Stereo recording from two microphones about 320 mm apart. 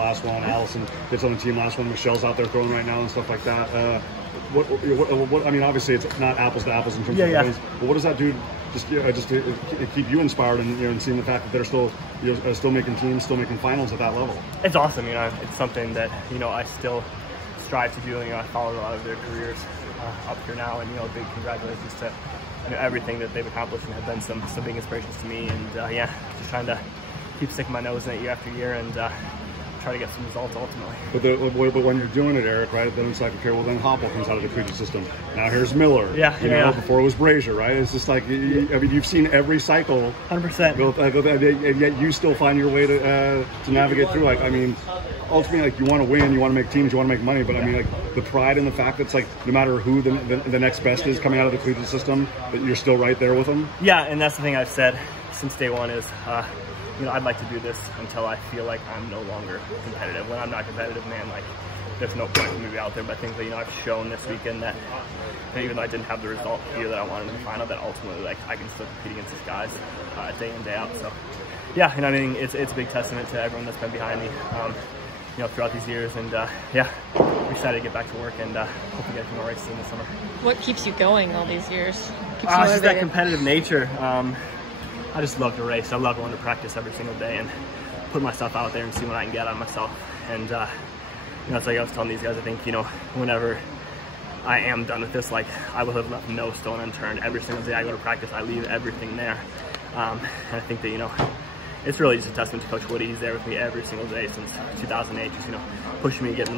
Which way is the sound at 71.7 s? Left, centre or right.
Centre.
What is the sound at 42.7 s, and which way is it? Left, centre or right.
Speech, right.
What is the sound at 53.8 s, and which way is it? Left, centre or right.
Speech, centre.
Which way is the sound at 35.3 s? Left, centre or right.
Right.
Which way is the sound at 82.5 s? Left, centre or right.
Centre.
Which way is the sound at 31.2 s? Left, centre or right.
Right.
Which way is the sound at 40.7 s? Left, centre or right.
Right.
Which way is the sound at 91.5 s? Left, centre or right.
Centre.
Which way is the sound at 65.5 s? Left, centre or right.
Centre.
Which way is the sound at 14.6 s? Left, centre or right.
Centre.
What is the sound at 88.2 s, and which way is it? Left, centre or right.
Speech, centre.